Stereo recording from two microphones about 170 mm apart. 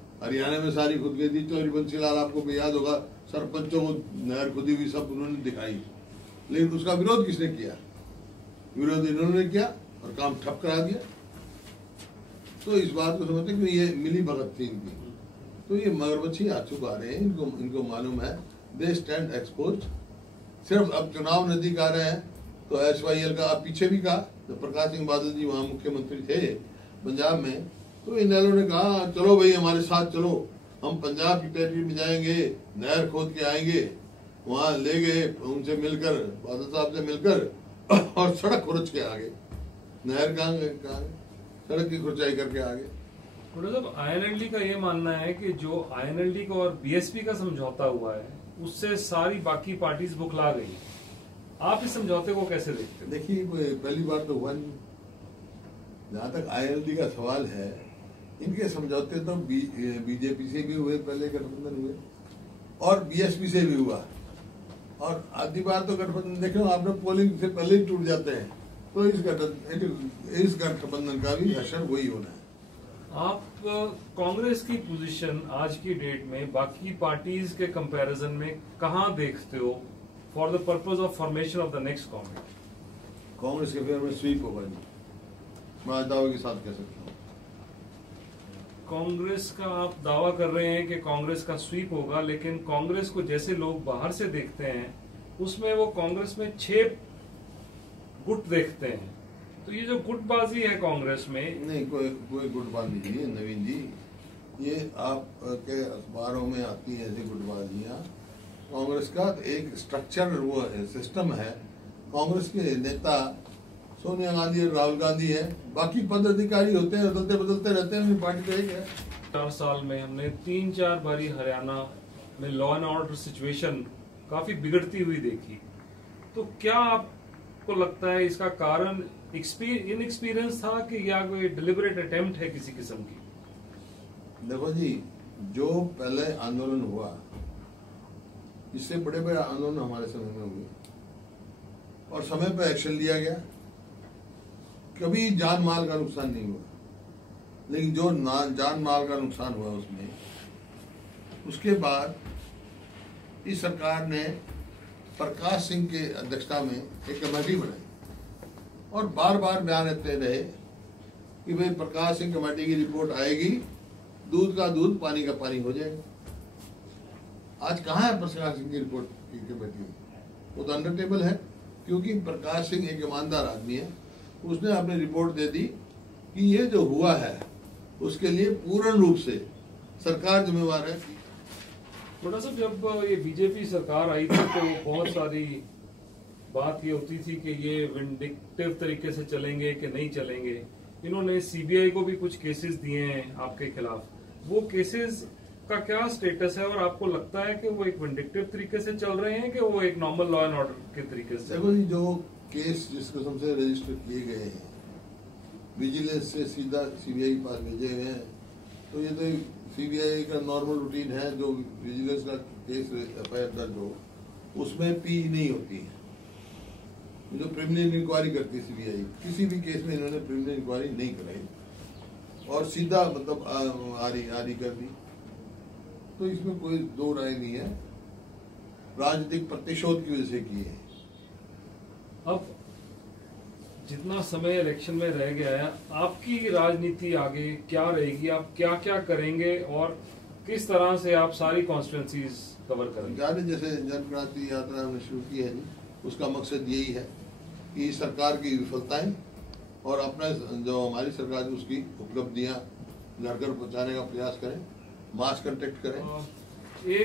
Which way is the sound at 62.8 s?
15° right (ahead or behind).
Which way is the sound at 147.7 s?
15° right (ahead or behind).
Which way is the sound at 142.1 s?
15° right (ahead or behind).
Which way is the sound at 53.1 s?
15° right (ahead or behind).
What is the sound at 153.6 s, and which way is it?
A man's voice, 5° right (ahead or behind).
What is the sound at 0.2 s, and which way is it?
A man's voice, 5° right (ahead or behind).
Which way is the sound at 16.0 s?
5° right (ahead or behind).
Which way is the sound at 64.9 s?
15° right (ahead or behind).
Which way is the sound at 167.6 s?
5° right (ahead or behind).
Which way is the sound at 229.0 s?
15° right (ahead or behind).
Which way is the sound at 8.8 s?
5° right (ahead or behind).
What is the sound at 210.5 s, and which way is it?
A man's voice, 15° right (ahead or behind).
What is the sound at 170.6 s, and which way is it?
A man's voice, 5° right (ahead or behind).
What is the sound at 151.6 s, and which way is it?
A man's voice, 15° right (ahead or behind).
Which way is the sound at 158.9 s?
10° right (ahead or behind).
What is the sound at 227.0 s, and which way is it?
A man's voice, 10° right (ahead or behind).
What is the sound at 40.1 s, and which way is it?
A man's voice, 5° right (ahead or behind).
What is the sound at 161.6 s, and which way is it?
A man's voice, 5° right (ahead or behind).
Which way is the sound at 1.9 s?
5° right (ahead or behind).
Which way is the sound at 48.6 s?
15° left (ahead or behind).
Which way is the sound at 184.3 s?
10° right (ahead or behind).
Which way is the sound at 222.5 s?
15° right (ahead or behind).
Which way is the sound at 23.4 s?
5° right (ahead or behind).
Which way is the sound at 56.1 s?
15° right (ahead or behind).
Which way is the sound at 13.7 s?
5° right (ahead or behind).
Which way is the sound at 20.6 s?
5° right (ahead or behind).